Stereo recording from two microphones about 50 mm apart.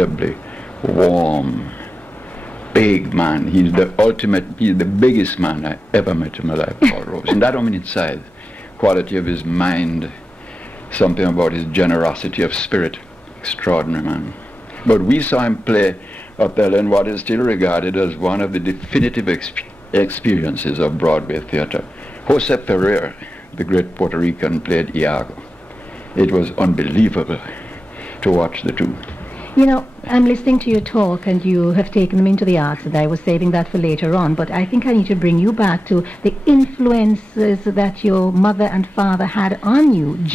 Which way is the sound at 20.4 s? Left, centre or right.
Left.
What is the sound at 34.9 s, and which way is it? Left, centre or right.
Speech, left.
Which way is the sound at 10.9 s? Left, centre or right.
Left.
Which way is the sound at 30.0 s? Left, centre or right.
Left.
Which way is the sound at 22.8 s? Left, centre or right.
Left.